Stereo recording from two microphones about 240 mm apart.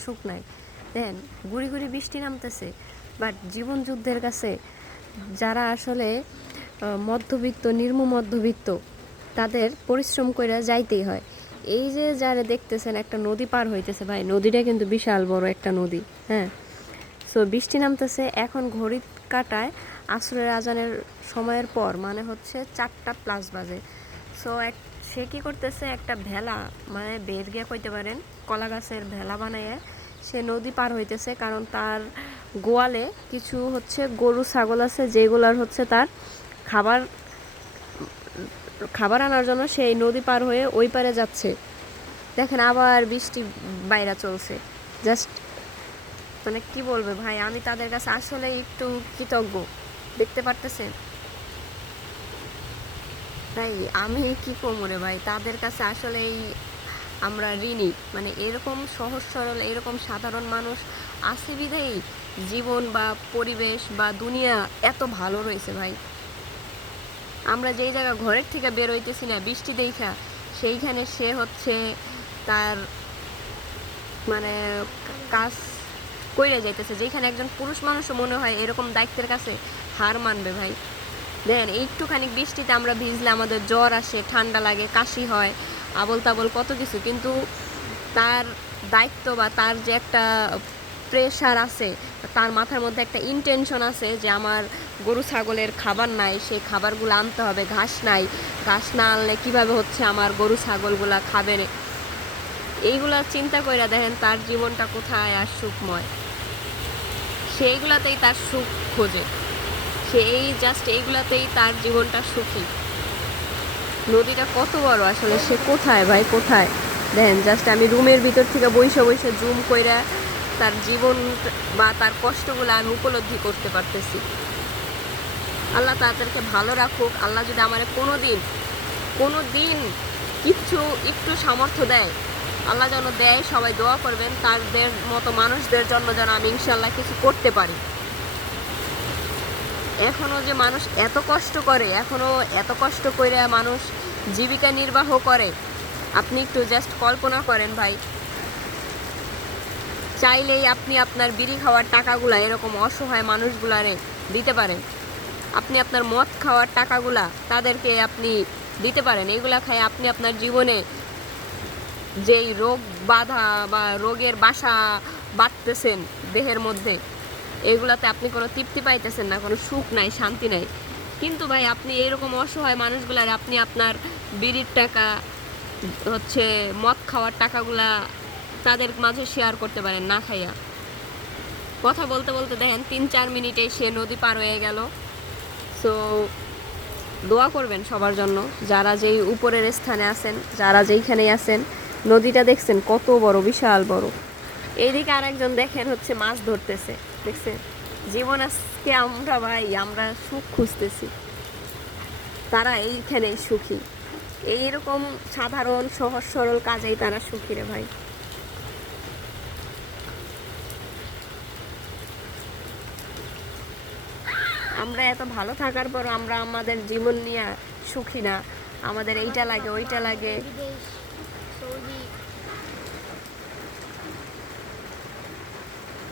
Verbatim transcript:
সুখ নাই। দেখেন গুড়ি গুড়ি বৃষ্টি নামতেছে, বাট জীবন যুদ্ধের কাছে যারা আসলে মধ্যবিত্ত নিম্ন মধ্যবিত্ত তাদের পরিশ্রম করে যাইতেই হয়। এই যে যারা দেখতেছেন একটা নদী পার হইতেছে, ভাই নদীটা কিন্তু বিশাল বড় একটা নদী, হ্যাঁ। সো বৃষ্টি নামতেছে, এখন ঘড়ির কাঁটায় আসরের আজানের সময়ের পর মানে হচ্ছে চারটা প্লাস বাজে। সো এক সে কী করতেছে, একটা ভেলা মানে বের গিয়ে কইতে পারেন কলা গাছের ভেলা বানাইয়ে সে নদী পার হইতেছে, কারণ তার গোয়ালে কিছু হচ্ছে গরু ছাগল আছে যেগুলার হচ্ছে তার খাবার খাবার আনার জন্য সেই নদী পার হয়ে ওই পারে যাচ্ছে। দেখেন আবার বৃষ্টি বাইরে চলছে। জাস্ট মানে কি বলবে ভাই, আমি তাদের কাছে আসলে একটু কৃতজ্ঞ। দেখতে পারতেছেন ভাই, আমি কি কমু রে ভাই, তাদের কাছে আসলেই আমরা ঋণী। মানে এরকম সহজ সরল এরকম সাধারণ মানুষ আছে বিধেই জীবন বা পরিবেশ বা দুনিয়া এত ভালো রয়েছে ভাই। আমরা যেই জায়গা ঘরের থেকে বের হইতেছি না বৃষ্টি দেখা, সেইখানে সে হচ্ছে তার মানে কাজ কইরে যাইতেছে, যেখানে একজন পুরুষ মানুষও মনে হয় এরকম দায়িত্বের কাছে হার মানবে ভাই। দেখেন একটুখানি বৃষ্টিতে আমরা ভিজলে আমাদের জ্বর আসে, ঠান্ডা লাগে, কাশি হয়, আবল তাবল কত কিছু, কিন্তু তার দায়িত্ব বা তার যে একটা প্রেশার আছে, তার মাথার মধ্যে একটা ইন্টেনশন আছে যে আমার গরু ছাগলের খাবার নাই, সেই খাবারগুলো আনতে হবে, ঘাস নাই, ঘাস না আনলে কীভাবে হচ্ছে আমার গরু ছাগলগুলা খাবে, এইগুলা চিন্তা করে দেখেন তার জীবনটা কোথায় আর সুখময়। সেইগুলাতেই তার সুখ খোঁজে, সেই জাস্ট এইগুলাতেই তার জীবনটা সুখী। নদীটা কত বড় আসলে, সে কোথায় ভাই কোথায়। দেখেন জাস্ট আমি রুমের ভিতর থেকে বইসে বইসে জুম কইরা তার জীবন বা তার কষ্টগুলো আমি উপলব্ধি করতে পারতেছি। আল্লাহ তাদেরকে ভালো রাখুক। আল্লাহ যদি আমার কোনো দিন কোনো দিন কিছু একটু সামর্থ্য দেয়, আল্লাহ যেন দেয়, সবাই দোয়া করবেন তাদের মতো মানুষদের জন্য যেন আমি ইনশাল্লাহ কিছু করতে পারি। এখনও যে মানুষ এত কষ্ট করে, এখনও এত কষ্ট করে মানুষ জীবিকা নির্বাহ করে, আপনি একটু জাস্ট কল্পনা করেন ভাই। চাইলেই আপনি আপনার বিড়ি খাওয়ার টাকাগুলা এরকম অসহায় মানুষগুলারে দিতে পারেন, আপনি আপনার মদ খাওয়ার টাকাগুলা তাদেরকে আপনি দিতে পারেন। এগুলা খায় আপনি আপনার জীবনে যেই রোগ বাধা বা রোগের বাসা বাঁধতেছেন দেহের মধ্যে, এগুলাতে আপনি কোনো তৃপ্তি পাইতেছেন না, কোনো সুখ নাই, শান্তি নাই। কিন্তু ভাই আপনি এরকম অসহায় মানুষগুলার আপনি আপনার বিড়ির টাকা হচ্ছে মদ খাওয়ার টাকাগুলা তাদের মাঝে শেয়ার করতে পারেন না খাইয়া। কথা বলতে বলতে দেখেন তিন চার মিনিটে সে নদী পার হয়ে গেল। সো দোয়া করবেন সবার জন্য, যারা যেই উপরের স্থানে আছেন, যারা যেইখানেই আছেন। নদীটা দেখছেন কত বড়, বিশাল বড়। এইদিকে আরেকজন দেখেন হচ্ছে মাছ ধরতেছে, দেখছেন। জীবন আজকে আমরা ভাই আমরা সুখ খুঁজতেছি, তারা এইখানে সুখী। এইরকম সাধারণ সহজ সরল কাজেই তারা সুখী রে ভাই। আমরা এত ভালো থাকার পর আমরা আমাদের জীবন নিয়ে সুখী না, আমাদের এইটা লাগে ওইটা লাগে।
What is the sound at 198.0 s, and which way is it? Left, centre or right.
Speech, centre.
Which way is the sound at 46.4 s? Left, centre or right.
Centre.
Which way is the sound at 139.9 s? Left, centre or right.
Centre.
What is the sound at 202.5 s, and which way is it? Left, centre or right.
Speech, centre.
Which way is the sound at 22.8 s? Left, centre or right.
Centre.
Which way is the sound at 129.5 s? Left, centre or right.
Centre.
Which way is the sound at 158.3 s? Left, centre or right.
Centre.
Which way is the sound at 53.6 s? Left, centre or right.
Centre.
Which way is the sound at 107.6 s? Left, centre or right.
Centre.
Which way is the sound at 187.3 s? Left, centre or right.
Centre.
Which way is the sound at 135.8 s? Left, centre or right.
Centre.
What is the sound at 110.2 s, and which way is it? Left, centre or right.
Speech, centre.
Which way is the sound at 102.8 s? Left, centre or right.
Centre.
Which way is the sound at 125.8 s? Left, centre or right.
Centre.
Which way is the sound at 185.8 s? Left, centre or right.
Centre.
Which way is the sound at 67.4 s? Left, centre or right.
Centre.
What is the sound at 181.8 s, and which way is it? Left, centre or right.
Speech, left.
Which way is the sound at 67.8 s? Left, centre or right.
Centre.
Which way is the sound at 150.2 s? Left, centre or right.
Centre.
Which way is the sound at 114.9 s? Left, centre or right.
Centre.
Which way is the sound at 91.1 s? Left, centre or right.
Centre.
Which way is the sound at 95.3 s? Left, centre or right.
Centre.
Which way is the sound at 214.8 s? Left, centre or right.
Centre.